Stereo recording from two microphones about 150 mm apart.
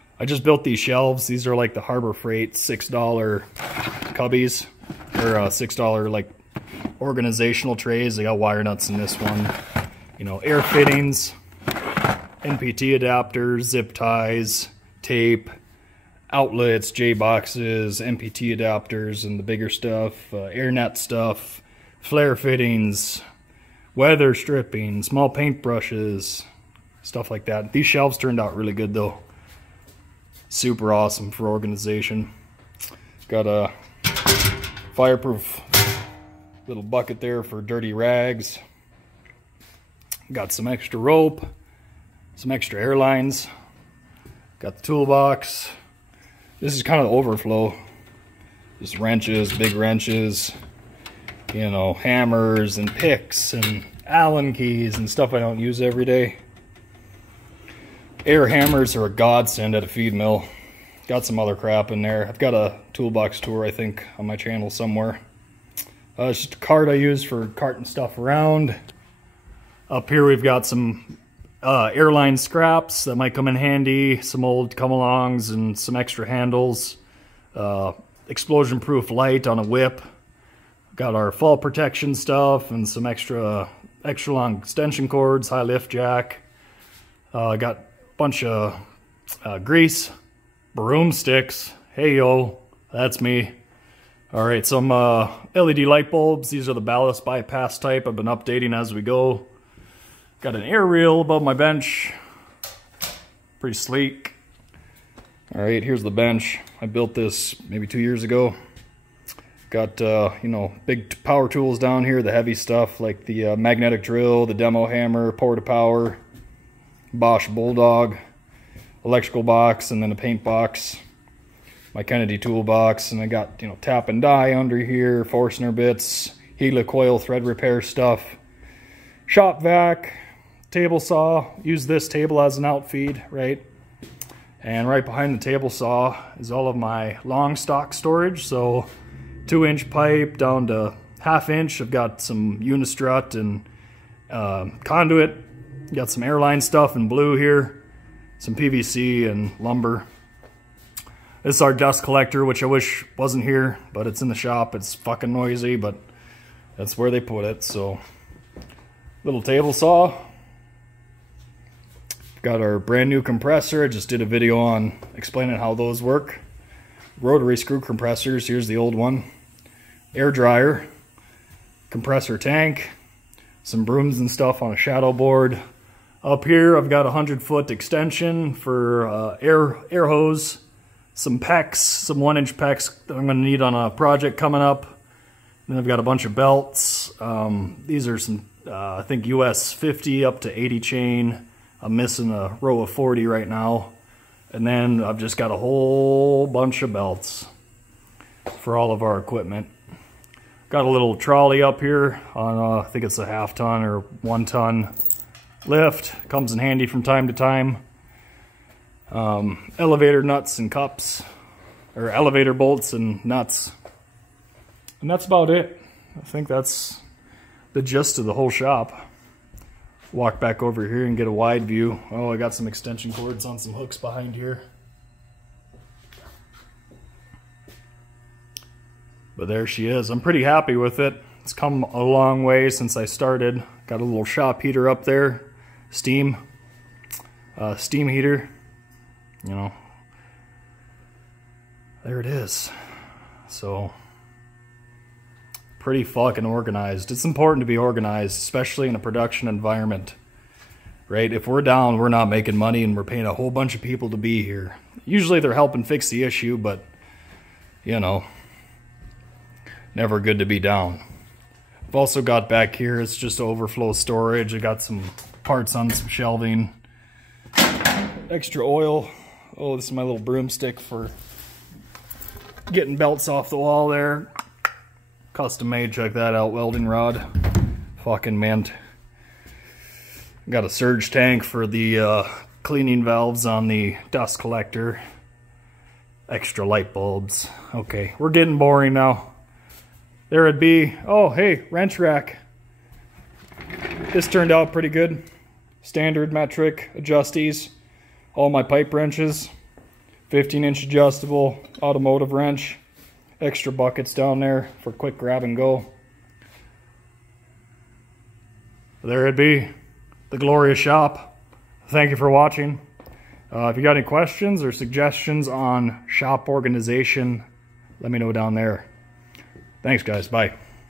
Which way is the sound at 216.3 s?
25° right (ahead or behind).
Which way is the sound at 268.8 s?
Centre (ahead or behind).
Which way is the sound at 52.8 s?
10° right (ahead or behind).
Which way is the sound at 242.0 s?
Centre (ahead or behind).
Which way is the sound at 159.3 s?
10° left (ahead or behind).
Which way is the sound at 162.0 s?
10° right (ahead or behind).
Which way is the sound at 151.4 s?
10° right (ahead or behind).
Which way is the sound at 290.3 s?
Centre (ahead or behind).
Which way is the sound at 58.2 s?
Centre (ahead or behind).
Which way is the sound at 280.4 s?
5° right (ahead or behind).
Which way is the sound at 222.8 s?
40° right (ahead or behind).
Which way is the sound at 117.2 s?
5° right (ahead or behind).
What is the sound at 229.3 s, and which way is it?
Speech, 5° left (ahead or behind).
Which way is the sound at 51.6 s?
5° right (ahead or behind).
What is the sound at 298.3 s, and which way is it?
Speech, centre (ahead or behind).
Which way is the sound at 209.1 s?
5° right (ahead or behind).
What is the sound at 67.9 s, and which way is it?
Cutlery, 15° right (ahead or behind).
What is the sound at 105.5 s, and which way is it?
Speech, 5° right (ahead or behind).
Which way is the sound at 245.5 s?
Centre (ahead or behind).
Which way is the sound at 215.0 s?
40° right (ahead or behind).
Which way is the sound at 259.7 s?
5° right (ahead or behind).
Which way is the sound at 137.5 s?
Centre (ahead or behind).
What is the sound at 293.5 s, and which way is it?
Speech, 10° right (ahead or behind).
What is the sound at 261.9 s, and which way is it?
Speech, 5° right (ahead or behind).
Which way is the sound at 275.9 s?
5° right (ahead or behind).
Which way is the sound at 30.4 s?
Centre (ahead or behind).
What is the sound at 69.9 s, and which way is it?
Speech, centre (ahead or behind).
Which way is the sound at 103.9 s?
10° right (ahead or behind).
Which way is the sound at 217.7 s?
10° right (ahead or behind).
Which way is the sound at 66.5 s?
5° right (ahead or behind).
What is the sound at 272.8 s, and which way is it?
Speech, 30° right (ahead or behind).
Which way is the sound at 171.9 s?
Centre (ahead or behind).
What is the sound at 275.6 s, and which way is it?
Speech, 20° right (ahead or behind).